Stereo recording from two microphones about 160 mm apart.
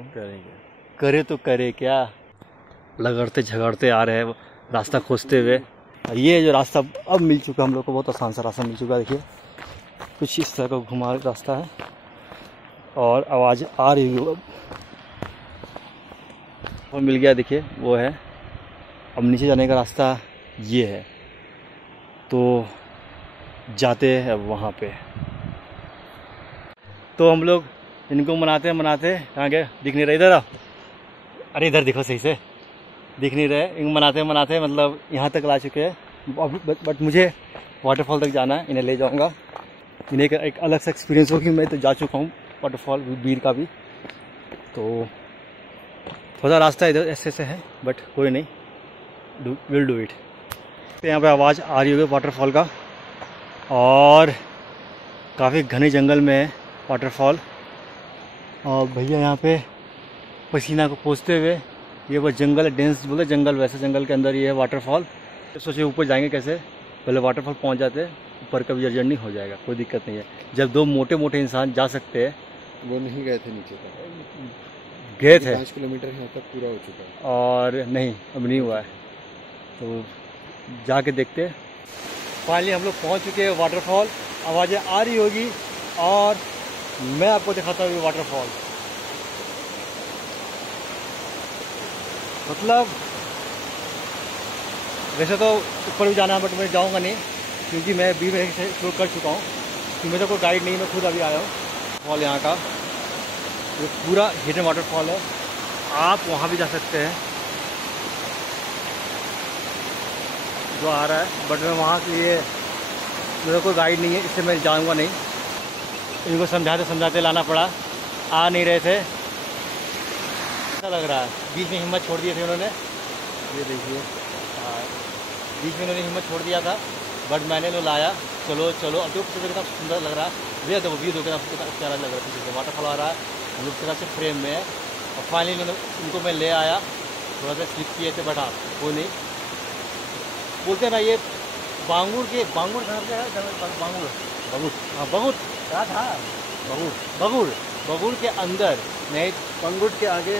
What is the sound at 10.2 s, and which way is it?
A man's voice, 10° left (ahead or behind).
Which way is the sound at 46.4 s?
Centre (ahead or behind).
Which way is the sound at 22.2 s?
5° right (ahead or behind).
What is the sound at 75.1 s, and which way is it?
A man's voice, 10° left (ahead or behind).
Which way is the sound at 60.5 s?
5° left (ahead or behind).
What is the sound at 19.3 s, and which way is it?
A man's voice, 10° right (ahead or behind).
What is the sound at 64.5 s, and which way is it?
A man's voice, 5° left (ahead or behind).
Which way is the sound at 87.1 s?
15° left (ahead or behind).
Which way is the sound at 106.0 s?
Centre (ahead or behind).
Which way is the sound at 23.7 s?
Centre (ahead or behind).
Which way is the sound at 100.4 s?
10° left (ahead or behind).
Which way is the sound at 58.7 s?
15° right (ahead or behind).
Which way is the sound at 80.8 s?
10° left (ahead or behind).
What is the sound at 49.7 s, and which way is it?
A man's voice, centre (ahead or behind).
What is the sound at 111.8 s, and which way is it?
Speech, 15° left (ahead or behind).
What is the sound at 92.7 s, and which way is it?
Speech, 15° left (ahead or behind).